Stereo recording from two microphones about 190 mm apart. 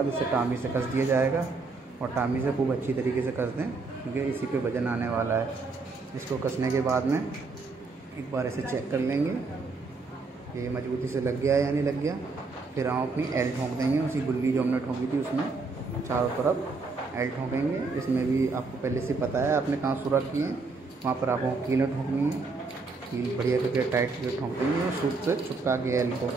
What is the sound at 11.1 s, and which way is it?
A man's voice, 15° right (ahead or behind).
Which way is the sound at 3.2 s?
10° right (ahead or behind).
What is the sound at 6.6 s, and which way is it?
A man's voice, 15° right (ahead or behind).